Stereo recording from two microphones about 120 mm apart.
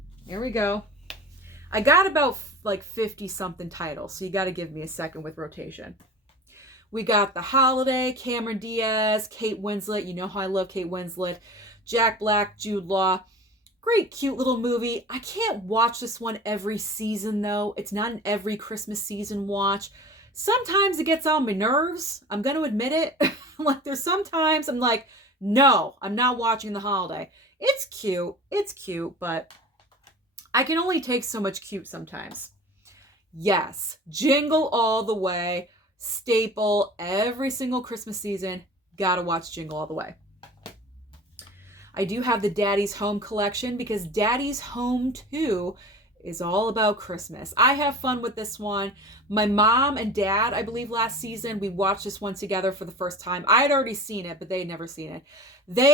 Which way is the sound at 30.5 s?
30° right (ahead or behind).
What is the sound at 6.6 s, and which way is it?
Speech, 25° right (ahead or behind).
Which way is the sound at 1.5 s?
25° right (ahead or behind).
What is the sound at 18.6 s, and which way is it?
Speech, 30° right (ahead or behind).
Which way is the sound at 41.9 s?
30° right (ahead or behind).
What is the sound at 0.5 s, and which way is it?
Speech, 20° left (ahead or behind).